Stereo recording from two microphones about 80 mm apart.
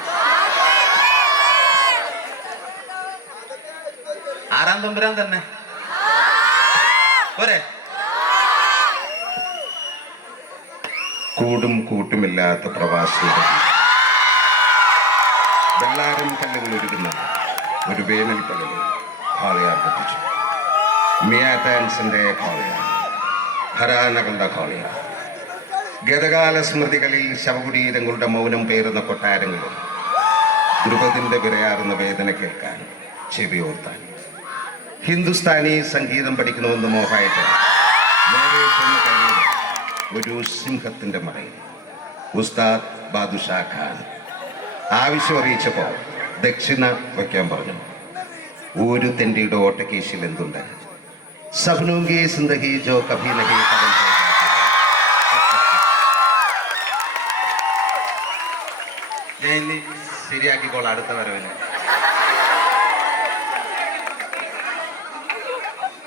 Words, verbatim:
ആറാം തമ്പുരാൻ തന്നെ പോരെ? കൂടും കൂട്ടുമില്ലാത്ത പ്രവാസികൾ വെള്ളാരം കല്ലുകൾ ഒരുക്കുന്ന ഒരു വേനൽ പകൽ കാളിയാർ കത്തിച്ചു. മിയാ പാൻസിന്റെ കാളിയാർ, ഖരാനകളുടെ കാളിയാർ, ഗതകാല സ്മൃതികളിൽ ശവകുടീരങ്ങളുടെ മൗനം പേറുന്ന കൊട്ടാരങ്ങളും ദ്രുപതിന്റെ വിറയാറുന്ന വേദന കേൾക്കാൻ ചെവിയോർത്താൻ ഹിന്ദുസ്ഥാനി സംഗീതം പഠിക്കണമെന്ന് മോഹായിട്ട് നേരെ ചെന്ന് കയറിയത് ഒരു സിംഹത്തിന്റെ മറയിൽ ഉസ്താദ് ബാദുഷാ ഖാൻ ആവശ്യം അറിയിച്ചപ്പോൾ ദക്ഷിണ വയ്ക്കാൻ പറഞ്ഞു. ഒരു തെണ്ടിയുടെ ഓട്ടക്കേശിൽ എന്തുണ്ട്? സബ്നൂങ്കി സിന്ദഗി ജോ കഭി നഹി കദം. ശരിയാക്കിക്കോളാം അടുത്ത വരവിന്.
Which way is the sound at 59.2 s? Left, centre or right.
Right.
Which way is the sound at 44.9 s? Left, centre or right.
Right.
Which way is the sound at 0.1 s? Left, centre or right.
Right.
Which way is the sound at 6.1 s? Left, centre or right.
Right.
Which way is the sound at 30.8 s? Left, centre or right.
Right.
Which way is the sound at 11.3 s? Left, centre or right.
Right.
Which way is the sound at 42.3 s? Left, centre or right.
Right.